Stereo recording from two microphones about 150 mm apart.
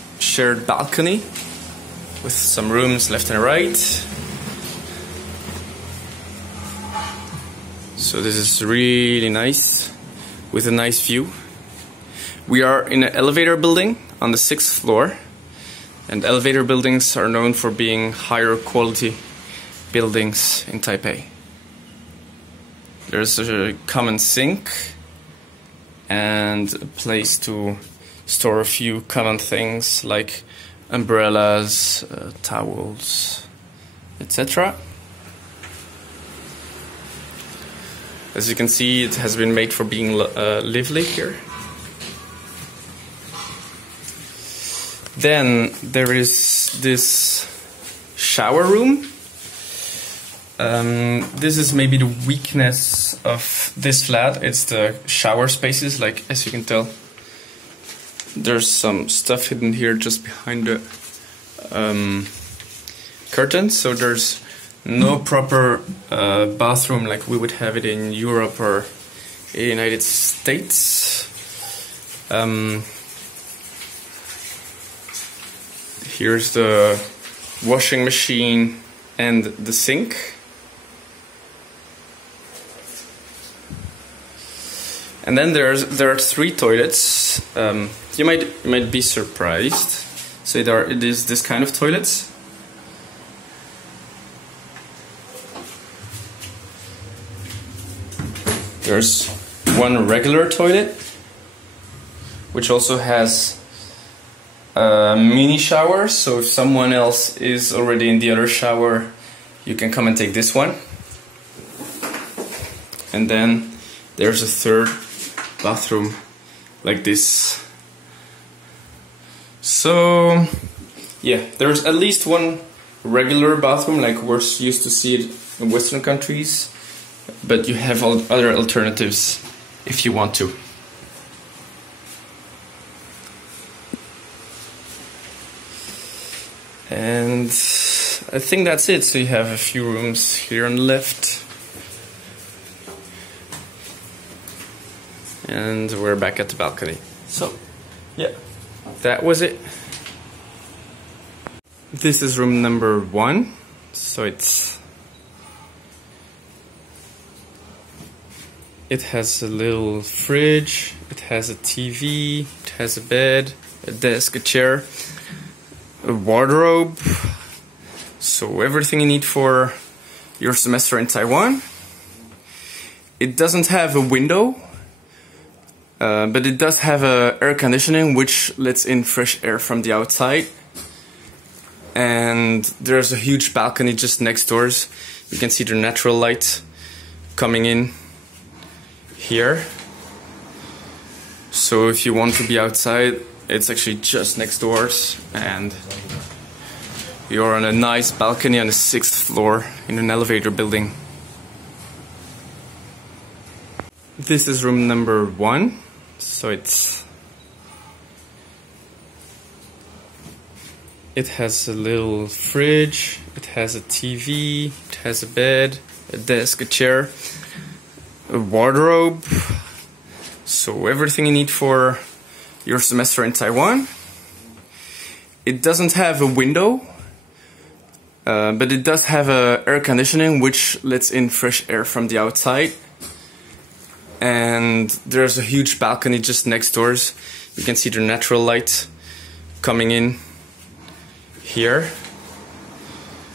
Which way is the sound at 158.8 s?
5° right (ahead or behind).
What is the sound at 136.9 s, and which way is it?
Speech, 5° right (ahead or behind).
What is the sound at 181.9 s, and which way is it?
Speech, 5° right (ahead or behind).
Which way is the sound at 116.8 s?
Centre (ahead or behind).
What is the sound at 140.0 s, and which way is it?
Speech, 10° left (ahead or behind).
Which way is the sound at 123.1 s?
20° right (ahead or behind).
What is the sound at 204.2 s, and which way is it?
Speech, 15° right (ahead or behind).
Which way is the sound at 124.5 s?
40° right (ahead or behind).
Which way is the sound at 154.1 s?
10° right (ahead or behind).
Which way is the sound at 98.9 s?
Centre (ahead or behind).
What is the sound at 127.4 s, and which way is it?
Speech, 5° right (ahead or behind).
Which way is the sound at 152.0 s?
15° right (ahead or behind).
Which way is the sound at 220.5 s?
5° right (ahead or behind).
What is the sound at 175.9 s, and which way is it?
Speech, 5° left (ahead or behind).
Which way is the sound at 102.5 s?
5° right (ahead or behind).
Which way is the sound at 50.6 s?
5° right (ahead or behind).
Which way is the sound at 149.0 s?
5° left (ahead or behind).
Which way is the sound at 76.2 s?
5° left (ahead or behind).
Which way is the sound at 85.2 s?
5° right (ahead or behind).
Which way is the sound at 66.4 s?
Centre (ahead or behind).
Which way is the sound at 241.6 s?
5° left (ahead or behind).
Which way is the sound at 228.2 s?
5° left (ahead or behind).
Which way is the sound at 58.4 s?
5° right (ahead or behind).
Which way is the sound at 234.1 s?
5° right (ahead or behind).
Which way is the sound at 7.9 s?
5° left (ahead or behind).